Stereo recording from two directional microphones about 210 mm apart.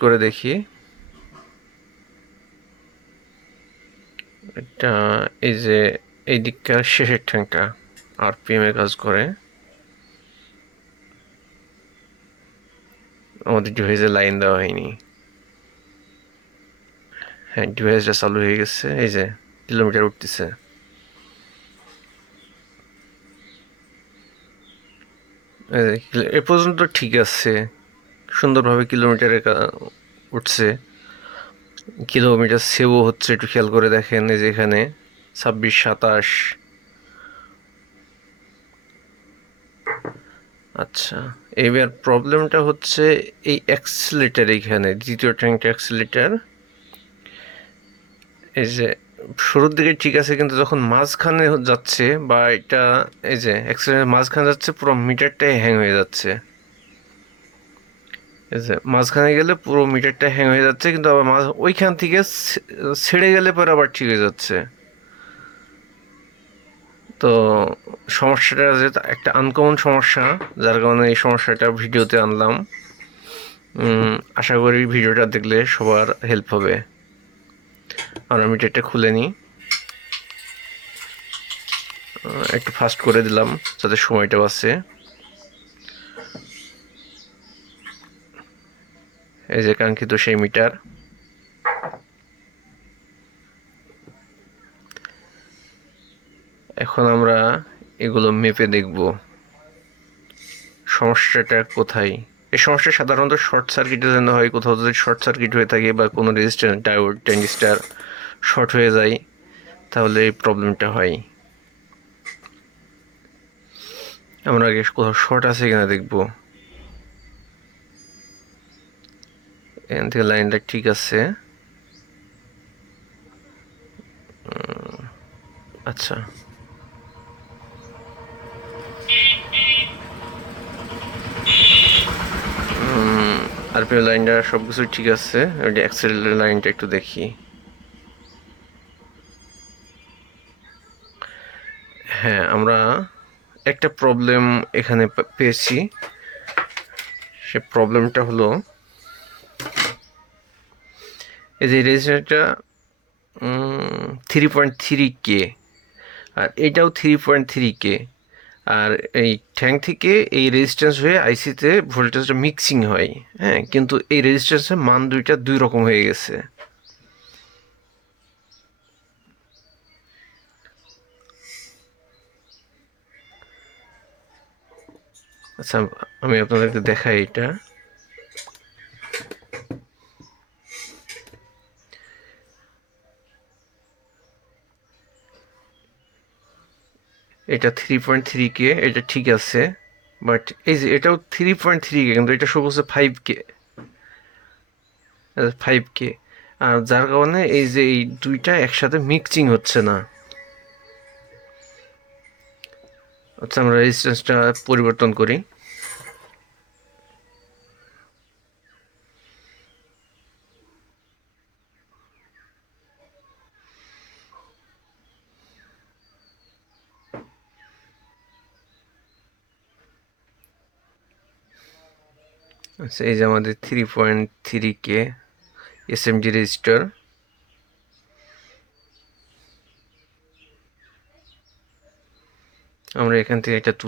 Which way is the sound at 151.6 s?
40° right (ahead or behind).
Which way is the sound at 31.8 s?
35° right (ahead or behind).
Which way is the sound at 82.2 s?
40° right (ahead or behind).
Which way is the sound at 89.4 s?
35° right (ahead or behind).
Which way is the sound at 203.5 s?
40° right (ahead or behind).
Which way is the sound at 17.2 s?
35° right (ahead or behind).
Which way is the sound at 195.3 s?
45° right (ahead or behind).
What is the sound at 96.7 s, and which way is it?
Speech, 40° right (ahead or behind).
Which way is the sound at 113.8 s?
35° right (ahead or behind).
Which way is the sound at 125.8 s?
40° right (ahead or behind).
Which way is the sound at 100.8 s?
40° right (ahead or behind).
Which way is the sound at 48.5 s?
35° right (ahead or behind).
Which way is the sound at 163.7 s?
45° right (ahead or behind).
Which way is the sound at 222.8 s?
40° right (ahead or behind).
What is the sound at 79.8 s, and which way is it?
Music, centre (ahead or behind).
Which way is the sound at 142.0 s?
45° right (ahead or behind).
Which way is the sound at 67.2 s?
40° right (ahead or behind).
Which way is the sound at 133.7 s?
45° right (ahead or behind).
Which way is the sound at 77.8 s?
35° right (ahead or behind).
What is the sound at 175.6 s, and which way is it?
Speech, 45° right (ahead or behind).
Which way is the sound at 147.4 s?
35° right (ahead or behind).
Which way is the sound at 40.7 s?
35° right (ahead or behind).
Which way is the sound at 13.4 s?
30° right (ahead or behind).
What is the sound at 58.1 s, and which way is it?
Speech, 40° right (ahead or behind).